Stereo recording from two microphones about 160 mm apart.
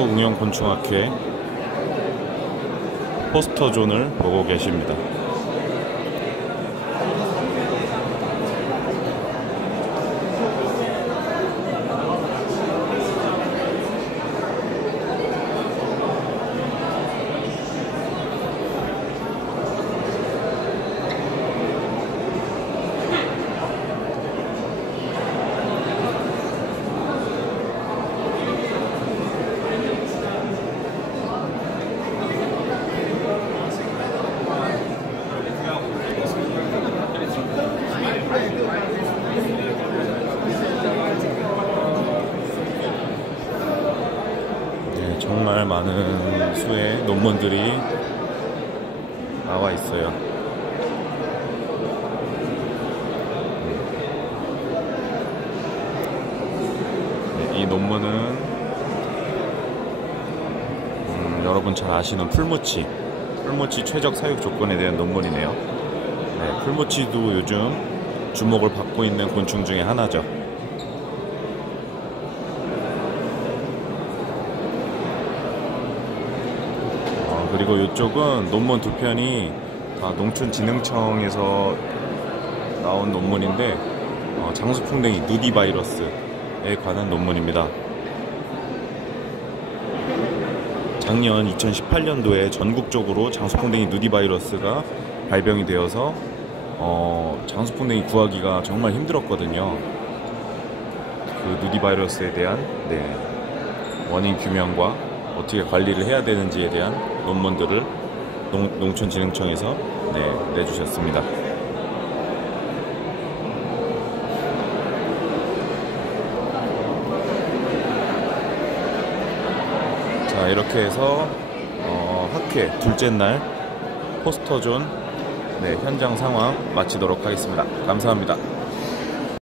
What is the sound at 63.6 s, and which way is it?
Speech, 30° right (ahead or behind).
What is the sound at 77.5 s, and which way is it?
Speech, 35° right (ahead or behind).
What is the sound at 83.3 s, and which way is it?
Speech, 35° right (ahead or behind).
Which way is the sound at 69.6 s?
45° right (ahead or behind).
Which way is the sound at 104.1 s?
25° right (ahead or behind).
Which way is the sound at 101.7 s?
25° right (ahead or behind).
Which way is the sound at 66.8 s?
40° right (ahead or behind).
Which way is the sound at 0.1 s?
40° right (ahead or behind).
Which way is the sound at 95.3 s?
25° right (ahead or behind).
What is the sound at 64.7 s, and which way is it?
Mantra, 20° right (ahead or behind).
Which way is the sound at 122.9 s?
40° right (ahead or behind).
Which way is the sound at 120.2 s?
30° right (ahead or behind).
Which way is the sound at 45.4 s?
30° right (ahead or behind).